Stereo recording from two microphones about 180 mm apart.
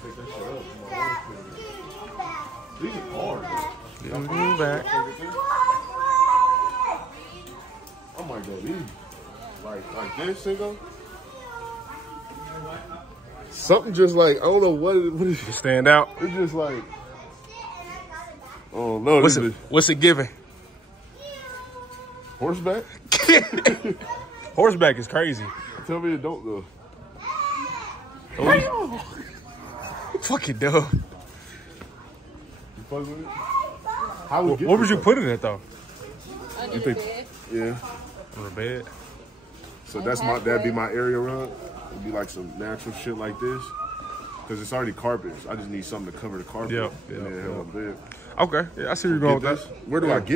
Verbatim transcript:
Pick that shit up. These are hard. Getting back. I might go these. Like, like this, single. Something just like, I don't know what it, what is it? Stand out. It's just like, oh no. What's it, is, what's it giving? Horseback? Horseback is crazy. Tell me it don't though. Oh. Fucking dumb. You fuck with it? How would what would you put in it though? Under the bed. Yeah. On the bed. So that's my that'd be my area rug. It'd be like some natural shit like this. Cause it's already carpet. I just need something to cover the carpet. Yeah. Yeah. And then have a bed. Okay. Yeah, I see where you're going with this. Where do yeah. I get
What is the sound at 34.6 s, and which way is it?
A man's voice, 10° left (ahead or behind).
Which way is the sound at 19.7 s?
25° left (ahead or behind).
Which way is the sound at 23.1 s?
25° left (ahead or behind).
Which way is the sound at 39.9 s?
Centre (ahead or behind).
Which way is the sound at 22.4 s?
5° left (ahead or behind).